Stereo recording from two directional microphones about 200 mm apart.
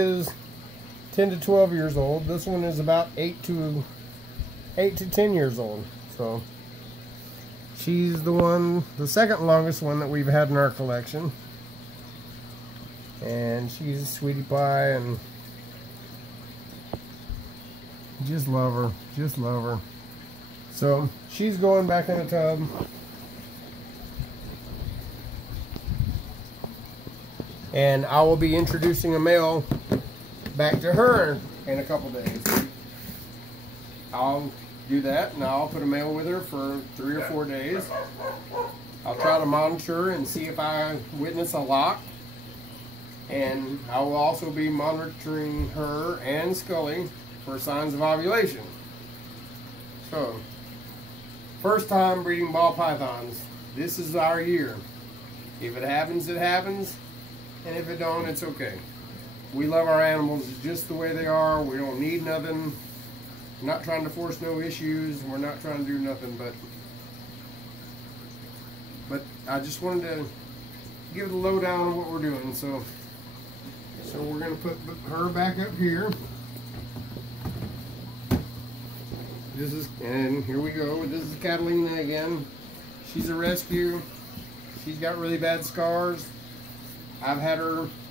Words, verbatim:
is ten to twelve years old. This one is about eight to ten years old. So she's the one, the second longest one that we've had in our collection. And she's a sweetie pie, and just love her, just love her. So she's going back in the tub. And I will be introducing a male back to her in a couple days. I'll do that, and I'll put a male with her for three or four days. I'll try to monitor and see if I witness a lock. And I will also be monitoring her and Scully for signs of ovulation. So, first time breeding ball pythons. This is our year. If it happens, it happens. And if it don't, it's okay. We love our animals just the way they are. We don't need nothing. We're not trying to force no issues. We're not trying to do nothing, but but I just wanted to give it a lowdown on what we're doing. So so we're gonna put her back up here. This is, and here we go. This is Catalina again. She's a rescue. She's got really bad scars. I've had her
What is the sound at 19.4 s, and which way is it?
Speech, 15° right (ahead or behind).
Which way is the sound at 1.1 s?
25° right (ahead or behind).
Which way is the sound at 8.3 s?
15° right (ahead or behind).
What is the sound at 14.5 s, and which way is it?
Speech, 15° right (ahead or behind).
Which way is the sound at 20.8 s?
25° right (ahead or behind).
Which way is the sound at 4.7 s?
15° right (ahead or behind).